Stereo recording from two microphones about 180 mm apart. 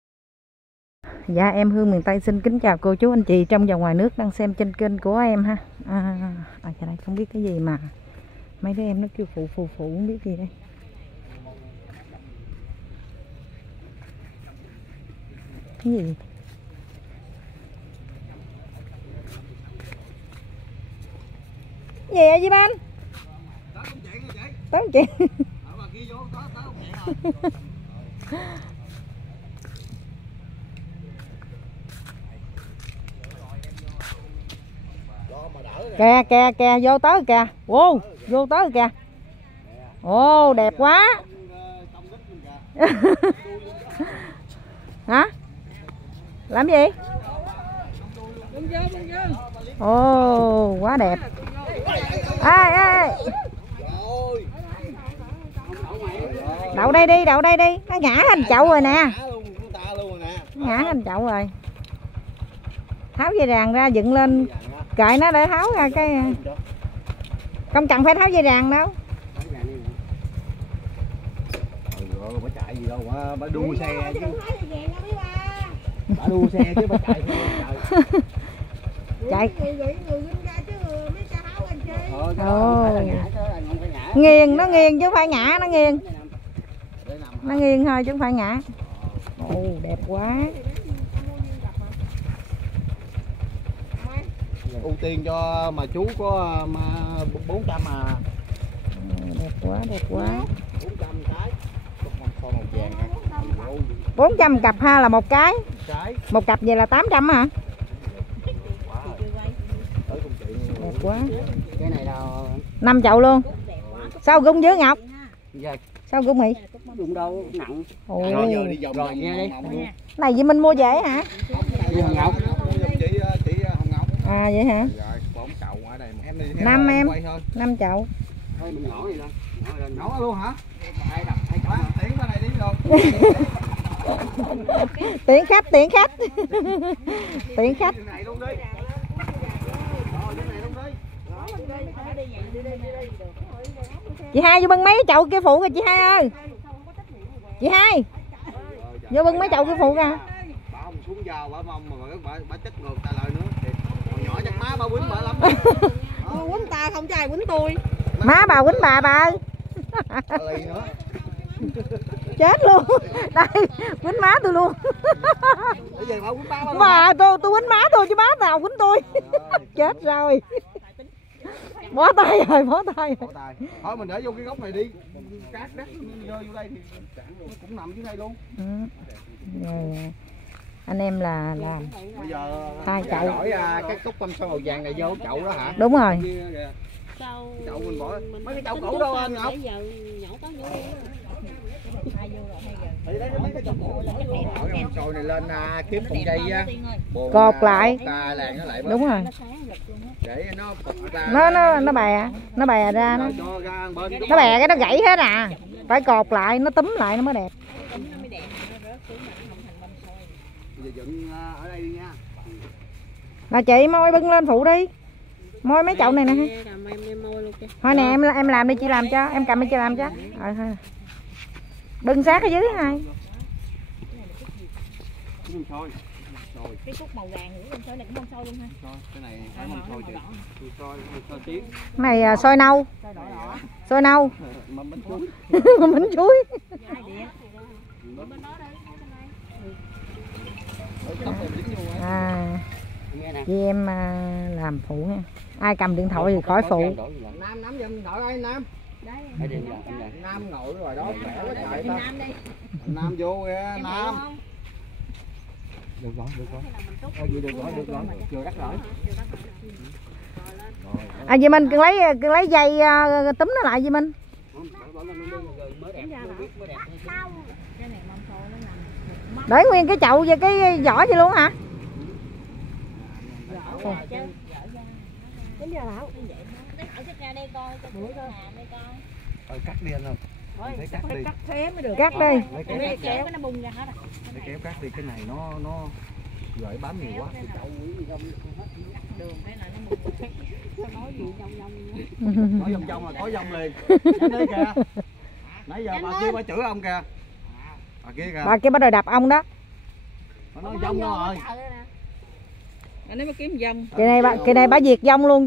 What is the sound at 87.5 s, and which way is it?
A woman's voice, 15° left (ahead or behind).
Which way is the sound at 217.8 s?
30° left (ahead or behind).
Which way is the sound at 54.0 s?
50° left (ahead or behind).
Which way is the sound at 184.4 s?
55° right (ahead or behind).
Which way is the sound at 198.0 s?
60° right (ahead or behind).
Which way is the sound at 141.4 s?
30° right (ahead or behind).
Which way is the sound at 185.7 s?
20° left (ahead or behind).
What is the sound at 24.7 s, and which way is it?
Speech, 40° left (ahead or behind).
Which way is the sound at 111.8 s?
20° right (ahead or behind).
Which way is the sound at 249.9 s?
45° right (ahead or behind).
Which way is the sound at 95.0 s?
25° left (ahead or behind).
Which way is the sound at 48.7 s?
50° right (ahead or behind).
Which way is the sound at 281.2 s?
55° left (ahead or behind).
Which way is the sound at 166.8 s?
30° left (ahead or behind).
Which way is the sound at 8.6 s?
35° left (ahead or behind).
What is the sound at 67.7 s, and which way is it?
Speech, 35° left (ahead or behind).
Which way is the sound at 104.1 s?
30° left (ahead or behind).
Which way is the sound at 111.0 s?
30° left (ahead or behind).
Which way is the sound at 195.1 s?
70° right (ahead or behind).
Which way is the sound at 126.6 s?
50° left (ahead or behind).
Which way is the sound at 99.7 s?
30° left (ahead or behind).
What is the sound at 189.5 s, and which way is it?
Speech, 45° left (ahead or behind).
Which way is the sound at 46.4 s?
15° right (ahead or behind).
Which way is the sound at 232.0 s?
20° left (ahead or behind).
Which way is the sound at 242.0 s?
20° left (ahead or behind).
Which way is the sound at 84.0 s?
30° left (ahead or behind).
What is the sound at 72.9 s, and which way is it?
Speech, centre (ahead or behind).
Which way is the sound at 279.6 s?
15° left (ahead or behind).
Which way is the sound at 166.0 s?
20° right (ahead or behind).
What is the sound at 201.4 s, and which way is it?
A woman's voice, centre (ahead or behind).